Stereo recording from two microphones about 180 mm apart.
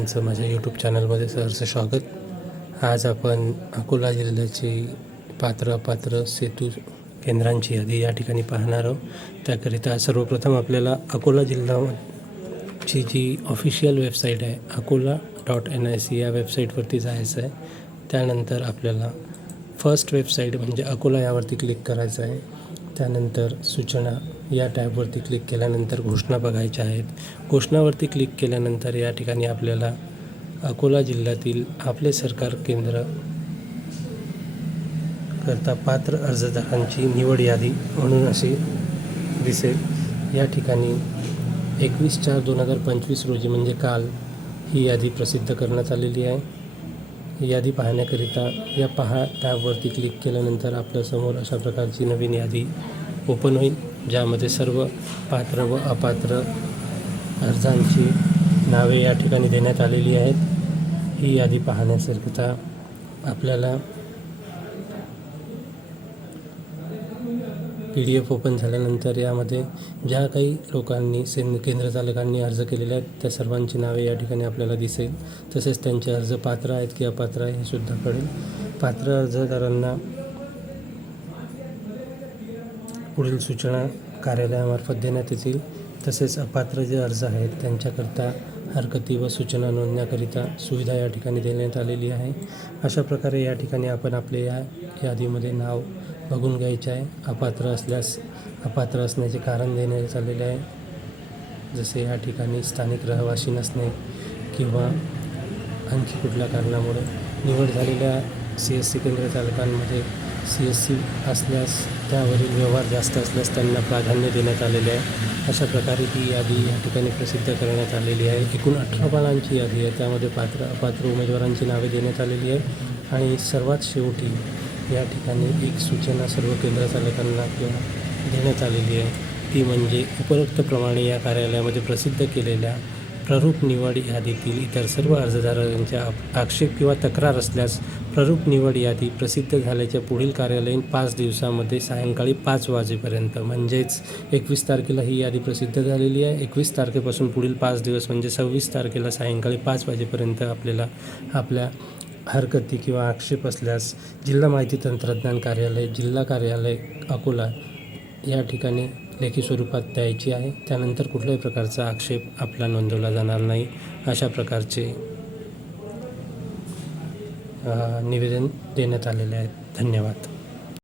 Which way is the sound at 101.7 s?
25° right (ahead or behind).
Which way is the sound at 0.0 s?
15° right (ahead or behind).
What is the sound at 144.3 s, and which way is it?
Speech, 20° right (ahead or behind).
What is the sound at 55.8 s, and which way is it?
Speech, 20° right (ahead or behind).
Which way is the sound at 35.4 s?
15° right (ahead or behind).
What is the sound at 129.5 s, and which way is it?
Speech, 10° right (ahead or behind).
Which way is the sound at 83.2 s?
15° right (ahead or behind).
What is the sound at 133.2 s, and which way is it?
Speech, 10° right (ahead or behind).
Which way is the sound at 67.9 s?
25° right (ahead or behind).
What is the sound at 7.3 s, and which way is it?
A man's voice, 10° right (ahead or behind).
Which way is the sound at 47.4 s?
20° right (ahead or behind).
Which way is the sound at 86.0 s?
20° right (ahead or behind).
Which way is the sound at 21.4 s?
25° right (ahead or behind).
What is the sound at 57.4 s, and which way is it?
Speech, 30° right (ahead or behind).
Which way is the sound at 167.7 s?
15° right (ahead or behind).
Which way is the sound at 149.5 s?
10° right (ahead or behind).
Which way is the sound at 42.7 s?
30° right (ahead or behind).